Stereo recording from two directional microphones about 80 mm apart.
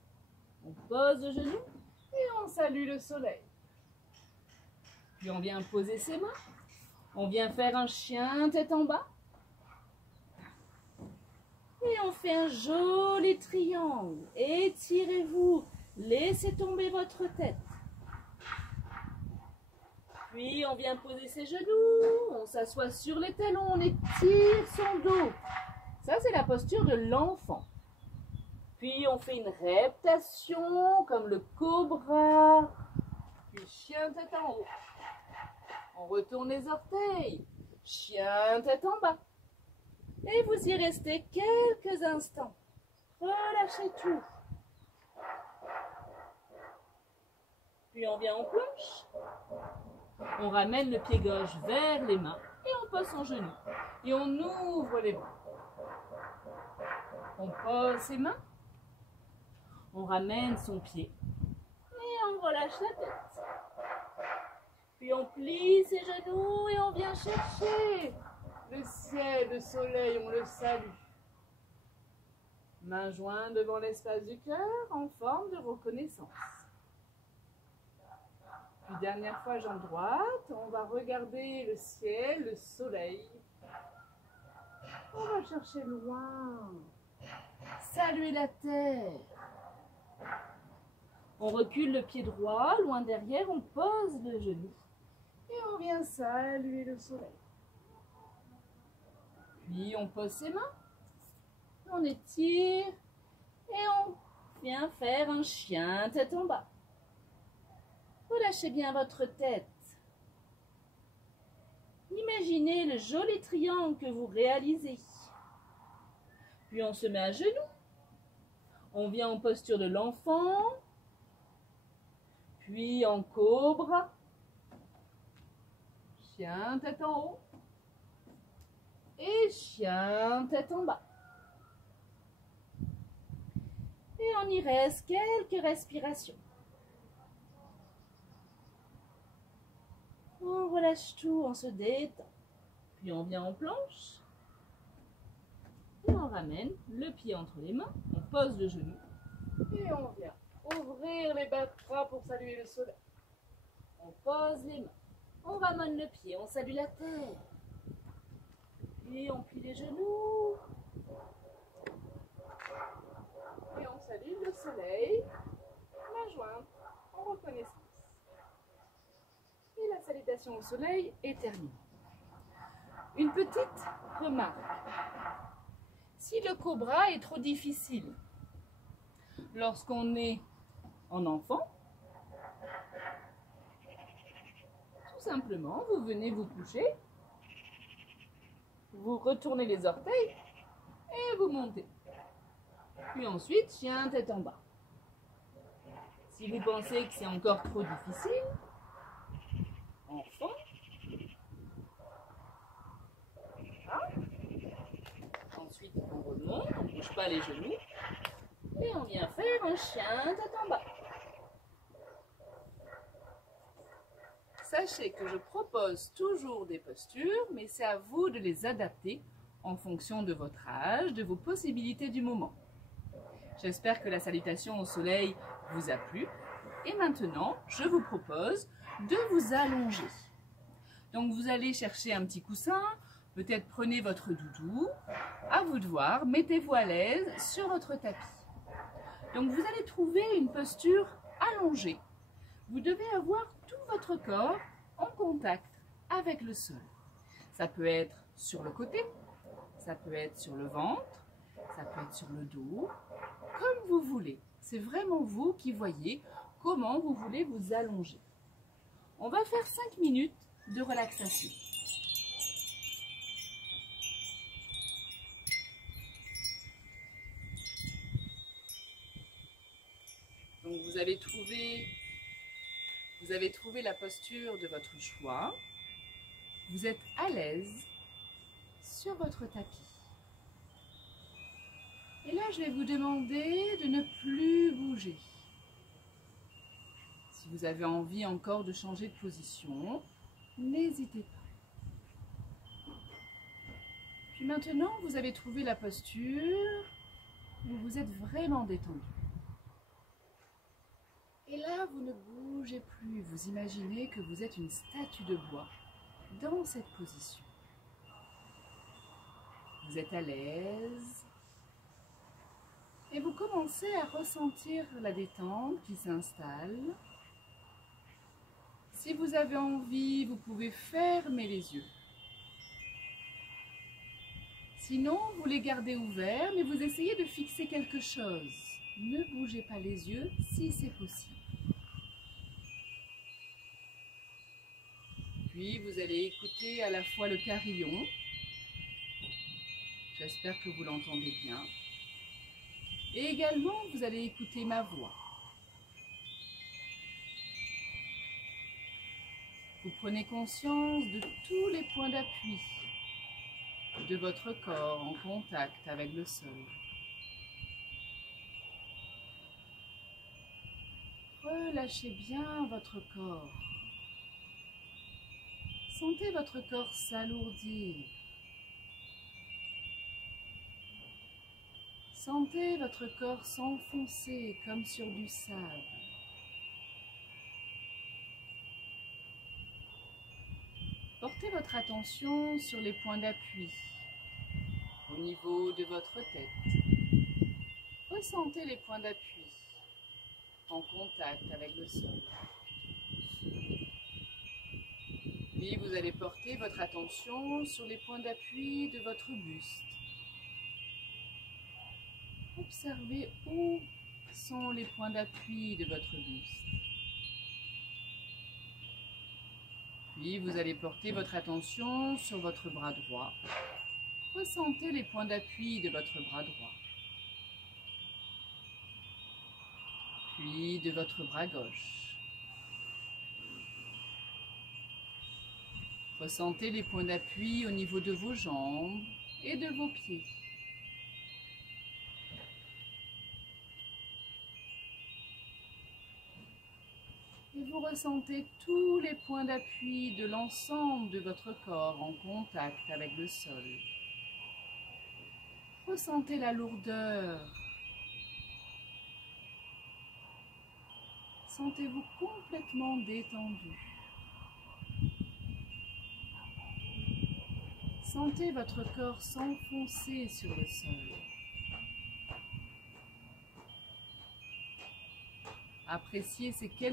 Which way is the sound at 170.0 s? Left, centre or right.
Right.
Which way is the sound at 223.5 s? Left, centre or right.
Centre.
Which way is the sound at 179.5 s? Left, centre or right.
Centre.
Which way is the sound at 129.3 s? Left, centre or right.
Left.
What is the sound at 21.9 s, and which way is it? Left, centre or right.
A woman's voice, centre.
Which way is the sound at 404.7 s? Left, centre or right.
Centre.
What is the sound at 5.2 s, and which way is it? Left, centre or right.
A woman's voice, centre.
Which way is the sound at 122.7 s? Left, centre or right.
Left.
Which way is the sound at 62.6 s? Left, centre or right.
Centre.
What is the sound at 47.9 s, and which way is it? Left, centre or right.
Speech, left.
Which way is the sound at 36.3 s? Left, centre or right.
Centre.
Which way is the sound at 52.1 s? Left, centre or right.
Left.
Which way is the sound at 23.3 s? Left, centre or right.
Left.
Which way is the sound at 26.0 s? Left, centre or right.
Left.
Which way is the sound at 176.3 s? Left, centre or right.
Centre.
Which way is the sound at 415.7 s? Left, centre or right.
Centre.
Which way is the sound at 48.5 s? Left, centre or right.
Centre.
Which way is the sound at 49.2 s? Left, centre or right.
Centre.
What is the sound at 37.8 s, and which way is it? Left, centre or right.
Speech, left.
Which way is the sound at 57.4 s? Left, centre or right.
Centre.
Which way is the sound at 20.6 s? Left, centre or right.
Left.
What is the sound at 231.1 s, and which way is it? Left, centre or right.
Speech, centre.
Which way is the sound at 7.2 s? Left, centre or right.
Left.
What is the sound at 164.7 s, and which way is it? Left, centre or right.
Speech, centre.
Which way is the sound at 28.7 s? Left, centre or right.
Left.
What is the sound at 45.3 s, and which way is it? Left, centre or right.
Dog, centre.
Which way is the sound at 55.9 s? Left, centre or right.
Centre.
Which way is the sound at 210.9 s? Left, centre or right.
Centre.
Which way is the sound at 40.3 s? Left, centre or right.
Left.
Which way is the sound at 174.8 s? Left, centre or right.
Centre.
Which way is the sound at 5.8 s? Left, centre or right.
Centre.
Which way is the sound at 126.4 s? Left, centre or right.
Left.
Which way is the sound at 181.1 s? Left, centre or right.
Left.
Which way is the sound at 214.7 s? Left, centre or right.
Centre.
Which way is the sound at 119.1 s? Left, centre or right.
Left.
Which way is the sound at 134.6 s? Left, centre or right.
Left.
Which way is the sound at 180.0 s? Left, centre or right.
Left.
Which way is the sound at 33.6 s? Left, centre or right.
Centre.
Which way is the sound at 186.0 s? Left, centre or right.
Left.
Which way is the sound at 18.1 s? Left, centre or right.
Left.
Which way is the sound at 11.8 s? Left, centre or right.
Left.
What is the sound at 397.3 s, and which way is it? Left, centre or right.
Speech, centre.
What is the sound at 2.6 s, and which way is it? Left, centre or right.
A woman's voice, centre.